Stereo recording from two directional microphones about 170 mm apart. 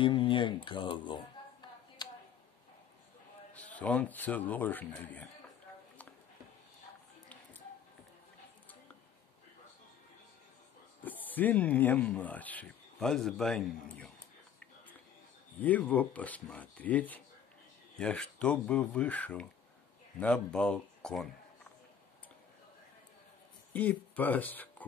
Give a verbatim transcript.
Им не дало. Солнце ложное. Сын мне младший позвонил. Его посмотреть, я чтобы вышел на балкон. И поскольку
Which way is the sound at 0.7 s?
30° left (ahead or behind).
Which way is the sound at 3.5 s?
10° left (ahead or behind).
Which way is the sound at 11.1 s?
10° left (ahead or behind).